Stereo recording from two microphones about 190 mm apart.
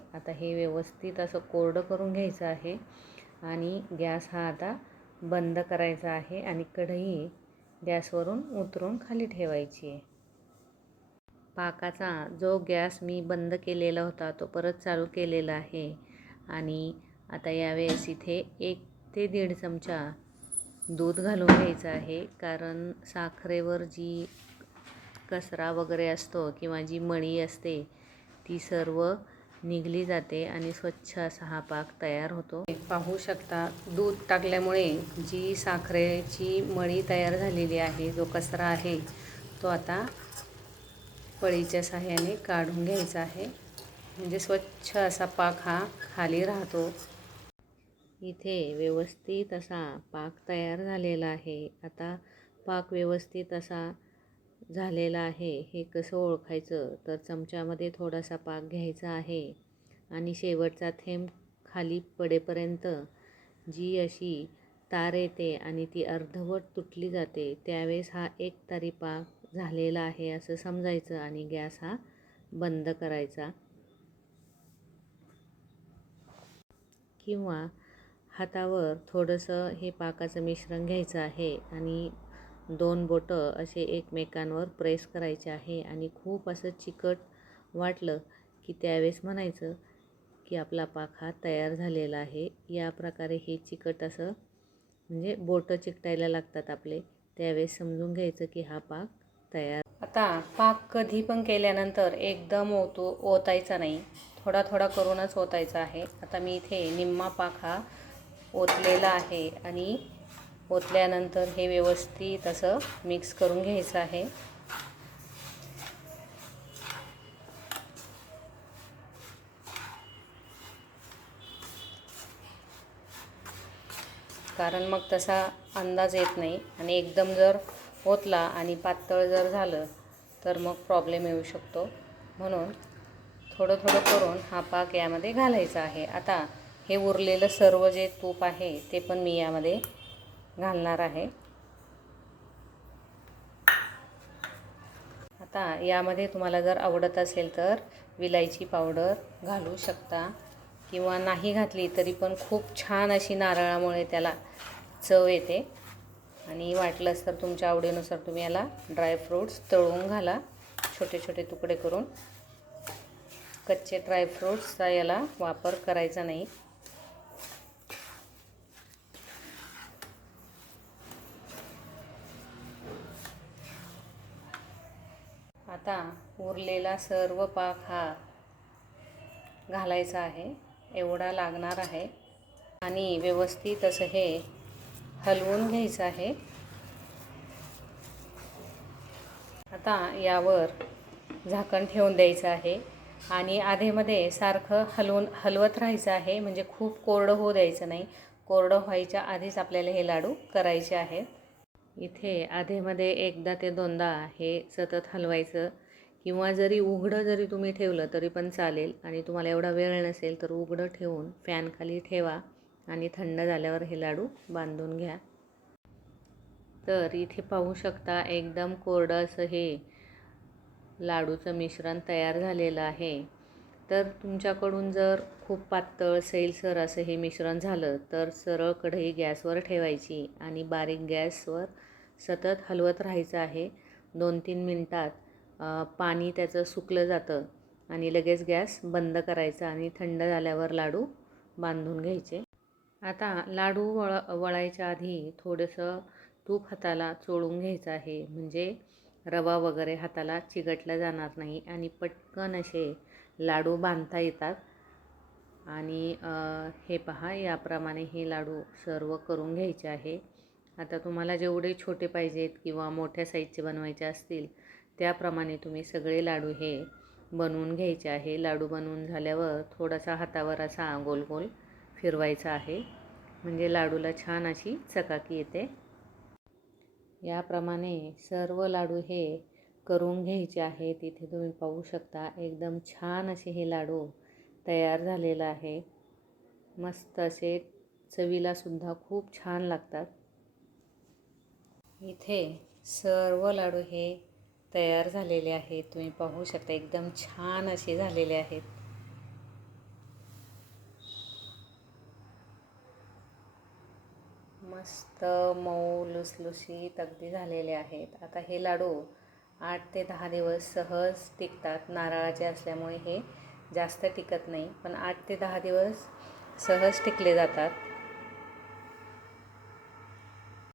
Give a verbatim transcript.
आता हे व्यवस्थित असं कोरडं करून घ्यायचं आहे आणि गॅस हा आता बंद करायचा आहे आणि कढई गॅसवरून उतरून खाली ठेवायची आहे. पाकाचा जो गॅस मी बंद केलेला होता तो परत चालू केलेला आहे आणि आता यावेळेस इथे एक ते दीड चमचा दूध घालून घ्यायचं आहे, कारण साखरेवर जी कसरा वगैरे असतो किंवा जी मळी असते ती सर्व निघली जाते आणि स्वच्छ असा हा पाक तयार होतो. पाहू शकता दूध टाकल्यामुळे जी साखरेची मळी तयार झालेली आहे, जो कसरा आहे तो आता पळीच्या साहाय्याने काढून घ्यायचा आहे, म्हणजे स्वच्छ असा पाक हा खाली राहतो. इथे व्यवस्थित असा पाक तयार झालेला आहे. आता पाक व्यवस्थित असा झालेला आहे हे कसं ओळखायचं, तर चमच्यामध्ये थोडासा पाक घ्यायचा आहे आणि शेवटचा थेंब खाली पडेपर्यंत जी अशी तार येते आणि ती अर्धवट तुटली जाते त्यावेळेस हा एक तारी पाक झालेला आहे असं समजायचं आणि गॅस हा बंद करायचा. किंवा हातावर थोडंसं हे पाकाचं मिश्रण घ्यायचं आहे आणि दोन बोटं असे एकमेकांवर प्रेस करायचे आहे आणि खूप असं चिकट वाटलं की त्यावेळेस म्हणायचं की आपला पाक हा तयार झालेला आहे. या प्रकारे हे चिकट असं म्हणजे बोटं चिकटायला लागतात आपले, त्यावेळेस समजून घ्यायचं की हा पाक तयार. आता पाक कधी पण केल्यानंतर एकदम ओतो ओतायचा नाही, थोडा थोडा करूनच ओतायचा आहे. आता मी इथे निम्मा पाक हा ओतलेला आहे आणि ओतल्यानंतर हे व्यवस्थित असं मिक्स करून घ्यायचं आहे. कारण मग तसा अंदाज येत नाही आणि एकदम जर ओतला आणि पातळ जर झालं तर मग प्रॉब्लेम येऊ शकतो. म्हणून थोडं थोडं करून हा पाक यामध्ये घालायचा आहे. आता हे उरलेलं सर्व जे तूप आहे ते पण मी यामध्ये घालणार आहे. आता यामध्ये तुम्हाला जर आवडत असेल तर विलायची पावडर घालू शकता किंवा नाही घातली तरी पण खूप छान अशी नारळामुळे त्याला चव येते. आणि वाटलंच तर तुमच्या आवडीनुसार तुम्ही याला ड्रायफ्रूट्स तळून घाला छोटे छोटे तुकडे करून. कच्चे ड्रायफ्रूट्सचा याला वापर करायचा नाही. आता उरलेला सर्व पाक हा घालायचा आहे, एवढा लागणार आहे आणि व्यवस्थित असं हे हलवून घ्यायचं आहे। आता यावर झाकण ठेवून द्यायचं आहे आणि आधेमध्ये सारखं हलवून हलवत राहायचं आहे, म्हणजे खूप कोरडं होऊ द्यायचं नाही। कोरडं व्हायच्या आधीच आपल्याला हे लाडू करायचे आहेत। इथे आधेमध्ये एकदा ते दोनदा हे सतत हलवायचं, किंवा जरी उघडं जरी तुम्ही ठेवलं तरी पण चालेल आणि तुम्हाला एवढा वेळ नसेल तर उघडं ठेवून फॅन खाली ठेवा आणि थंड झाल्यावर हे लाडू बांधून घ्या। तर इथे पाहू शकता एकदम कोरडं असं हे लाडूचं मिश्रण तयार झालेलं आहे। तर तुमच्याकडून जर खूप पातळ सैलसर असं हे मिश्रण झालं तर सरळ कढई गॅसवर ठेवायची आणि बारीक गॅसवर सतत हलवत राहायचं आहे। दोन तीन मिनटात पाणी त्याचं सुकलं जातं आणि लगेच गॅस बंद करायचा आणि थंड झाल्यावर लाडू बांधून घ्यायचे। आता लाडू वळ वळायच्या आधी थोडंसं तूप हाताला चोळून घ्यायचं आहे, म्हणजे रवा वगैरे हाताला चिकटला जाणार नाही आणि पटकन असे लाडू बांधता येतात। आणि हे पहा, याप्रमाणे हे लाडू सर्व करून घ्यायचे आहे। आता तुम्हाला जेवढे छोटे पाहिजेत किंवा मोठ्या साईजचे बनवायचे असतील त्याप्रमाणे तुम्ही सगळे लाडू हे बनवून घ्यायचे आहे। लाडू बनवून झाल्यावर थोडासा हातावर असा गोल गोल फिरवायचा आहे, म्हणजे लाडूला छान अशी चकाकी येते। याप्रमाणे सर्व लाडू हे करून घ्यायचे आहेत। इथे तुम्ही पाहू शकता एकदम छान असे हे लाडू तयार झालेलं आहे। मस्त असे चवीला सुद्धा खूप छान लागतात। इथे सर्व लाडू हे तयार झालेले आहेत, तुम्ही पाहू शकता एकदम छान असे झालेले आहेत। मस्त मऊ लुसलुशीत अगदी झालेले आहेत। आता हे लाडू आठ ते दहा दिवस सहज टिकतात। नारळाचे असल्यामुळे हे जास्त टिकत नाही, पण आठ ते दहा दिवस सहज टिकले जातात।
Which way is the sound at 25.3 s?
5° right (ahead or behind).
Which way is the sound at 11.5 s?
10° right (ahead or behind).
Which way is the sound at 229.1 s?
5° right (ahead or behind).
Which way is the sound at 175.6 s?
5° right (ahead or behind).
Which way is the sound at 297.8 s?
30° right (ahead or behind).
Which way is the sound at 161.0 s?
Centre (ahead or behind).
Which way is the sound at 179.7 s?
5° right (ahead or behind).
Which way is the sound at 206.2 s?
5° right (ahead or behind).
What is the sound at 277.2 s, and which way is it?
A woman's voice, 15° right (ahead or behind).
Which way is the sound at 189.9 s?
10° right (ahead or behind).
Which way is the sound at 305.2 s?
15° right (ahead or behind).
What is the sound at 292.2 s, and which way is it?
A woman's voice, 25° right (ahead or behind).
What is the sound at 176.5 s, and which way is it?
A woman's voice, 5° right (ahead or behind).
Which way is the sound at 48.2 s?
5° left (ahead or behind).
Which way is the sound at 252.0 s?
10° right (ahead or behind).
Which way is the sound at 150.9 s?
Centre (ahead or behind).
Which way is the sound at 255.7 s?
10° right (ahead or behind).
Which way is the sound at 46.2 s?
Centre (ahead or behind).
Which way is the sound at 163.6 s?
Centre (ahead or behind).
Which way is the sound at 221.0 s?
5° right (ahead or behind).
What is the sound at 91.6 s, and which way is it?
Speech, 5° left (ahead or behind).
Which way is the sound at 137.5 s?
5° right (ahead or behind).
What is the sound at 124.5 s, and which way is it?
A woman's voice, centre (ahead or behind).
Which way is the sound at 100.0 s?
10° right (ahead or behind).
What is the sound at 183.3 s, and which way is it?
A woman's voice, centre (ahead or behind).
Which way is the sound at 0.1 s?
10° right (ahead or behind).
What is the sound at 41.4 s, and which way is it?
A woman's voice, centre (ahead or behind).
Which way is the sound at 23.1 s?
5° right (ahead or behind).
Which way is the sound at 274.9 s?
10° right (ahead or behind).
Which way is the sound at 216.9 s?
5° right (ahead or behind).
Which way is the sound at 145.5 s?
10° right (ahead or behind).